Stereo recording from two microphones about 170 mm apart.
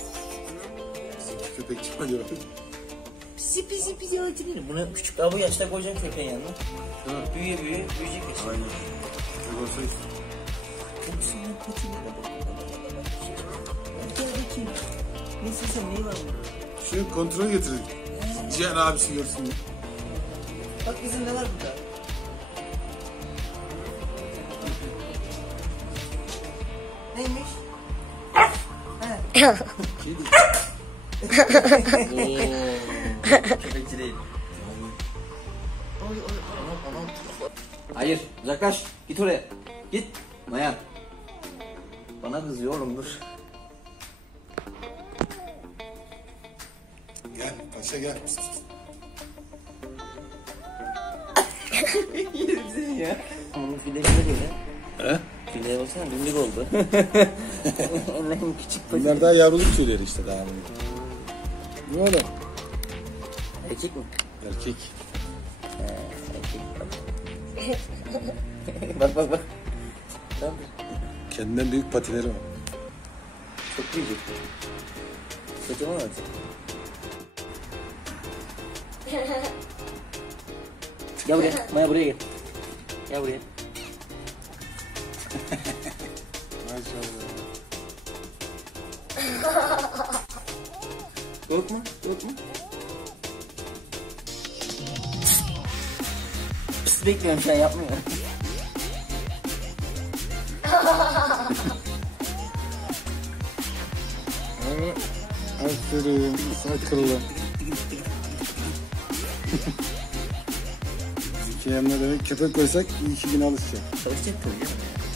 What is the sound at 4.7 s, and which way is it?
Speech, 25° right (ahead or behind).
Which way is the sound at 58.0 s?
15° left (ahead or behind).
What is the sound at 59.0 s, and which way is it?
Speech, 20° right (ahead or behind).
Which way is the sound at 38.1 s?
10° right (ahead or behind).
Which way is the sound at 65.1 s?
Centre (ahead or behind).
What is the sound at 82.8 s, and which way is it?
Music, centre (ahead or behind).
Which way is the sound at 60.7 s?
Centre (ahead or behind).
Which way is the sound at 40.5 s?
Centre (ahead or behind).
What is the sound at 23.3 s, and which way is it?
Music, centre (ahead or behind).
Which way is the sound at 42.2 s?
Centre (ahead or behind).